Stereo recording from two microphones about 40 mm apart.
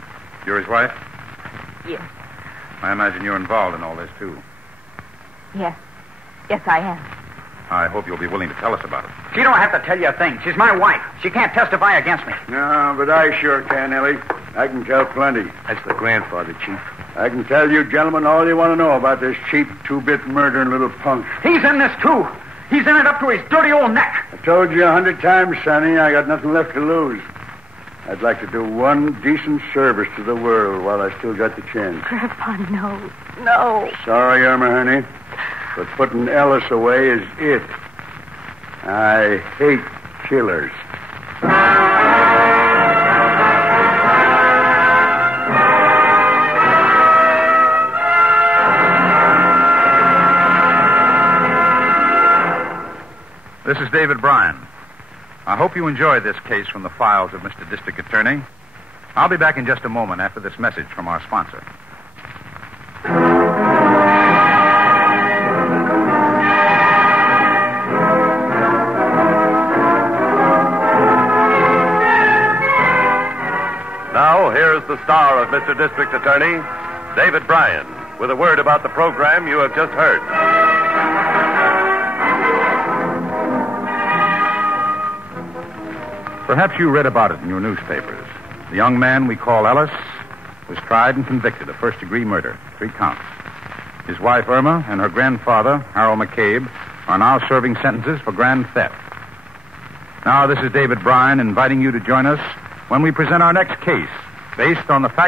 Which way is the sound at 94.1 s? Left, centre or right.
Right.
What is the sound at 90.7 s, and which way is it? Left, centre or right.
Speech, right.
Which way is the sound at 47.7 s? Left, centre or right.
Right.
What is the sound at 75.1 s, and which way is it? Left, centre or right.
Speech, centre.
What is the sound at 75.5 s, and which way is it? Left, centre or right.
A man's voice, right.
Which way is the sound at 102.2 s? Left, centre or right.
Right.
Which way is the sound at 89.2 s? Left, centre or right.
Right.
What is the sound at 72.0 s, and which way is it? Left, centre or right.
Music, right.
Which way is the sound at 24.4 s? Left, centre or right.
Right.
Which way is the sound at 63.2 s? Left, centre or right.
Right.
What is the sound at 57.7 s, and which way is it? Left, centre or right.
Speech, right.